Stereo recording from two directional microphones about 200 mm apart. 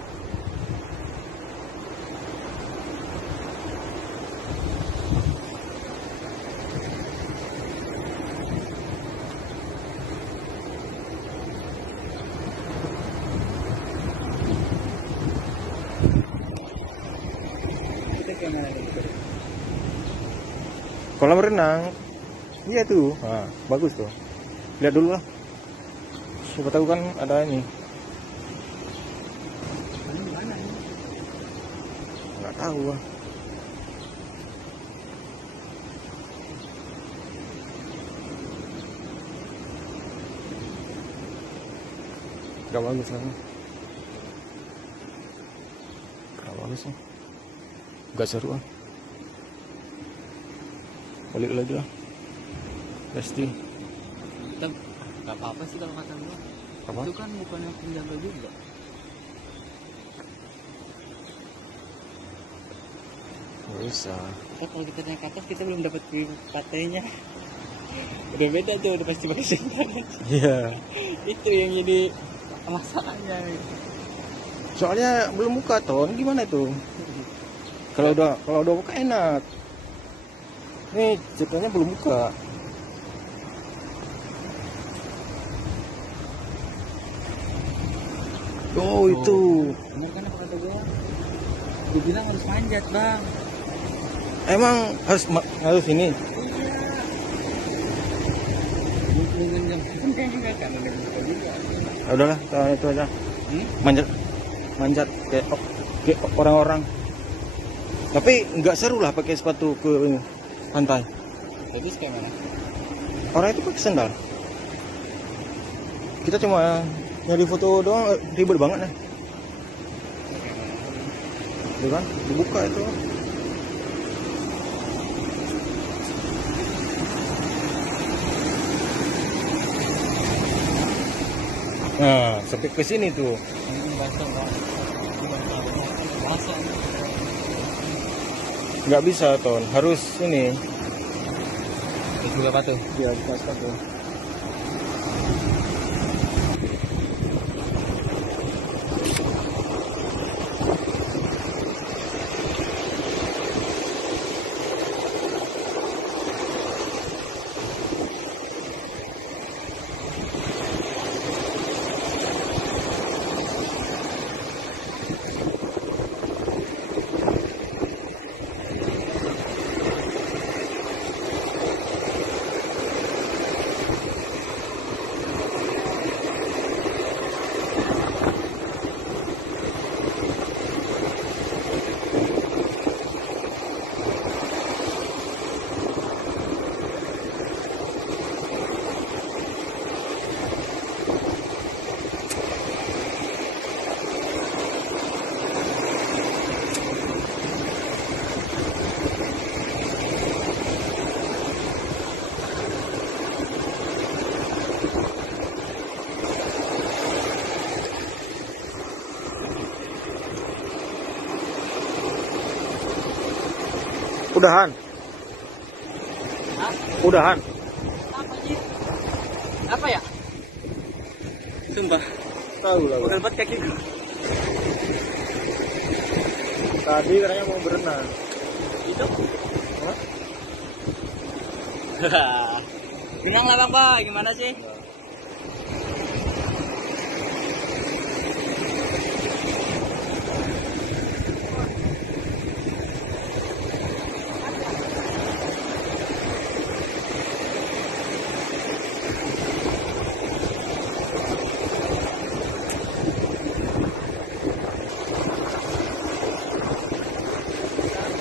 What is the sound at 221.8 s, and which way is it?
Speech, 60° right (ahead or behind).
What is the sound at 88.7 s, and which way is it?
Speech, 5° right (ahead or behind).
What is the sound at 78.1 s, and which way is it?
Speech, centre (ahead or behind).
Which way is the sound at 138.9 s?
Centre (ahead or behind).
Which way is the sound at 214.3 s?
15° right (ahead or behind).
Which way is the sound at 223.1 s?
10° right (ahead or behind).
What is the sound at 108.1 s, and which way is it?
A man's voice, 5° left (ahead or behind).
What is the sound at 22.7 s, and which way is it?
Speech, 15° right (ahead or behind).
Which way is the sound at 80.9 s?
10° left (ahead or behind).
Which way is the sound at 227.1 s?
10° left (ahead or behind).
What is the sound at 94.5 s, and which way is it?
A man's voice, centre (ahead or behind).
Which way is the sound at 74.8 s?
Centre (ahead or behind).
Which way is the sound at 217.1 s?
5° right (ahead or behind).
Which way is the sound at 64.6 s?
40° right (ahead or behind).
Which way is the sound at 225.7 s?
55° right (ahead or behind).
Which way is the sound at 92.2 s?
55° right (ahead or behind).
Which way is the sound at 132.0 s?
10° left (ahead or behind).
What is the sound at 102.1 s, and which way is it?
A man's voice, 5° right (ahead or behind).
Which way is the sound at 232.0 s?
30° right (ahead or behind).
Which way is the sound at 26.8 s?
Centre (ahead or behind).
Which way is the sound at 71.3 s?
35° right (ahead or behind).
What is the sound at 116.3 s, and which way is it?
A man's voice, centre (ahead or behind).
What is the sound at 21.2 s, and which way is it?
A man's voice, 5° right (ahead or behind).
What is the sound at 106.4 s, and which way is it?
Speech, 10° left (ahead or behind).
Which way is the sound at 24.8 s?
10° right (ahead or behind).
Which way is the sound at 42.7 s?
5° right (ahead or behind).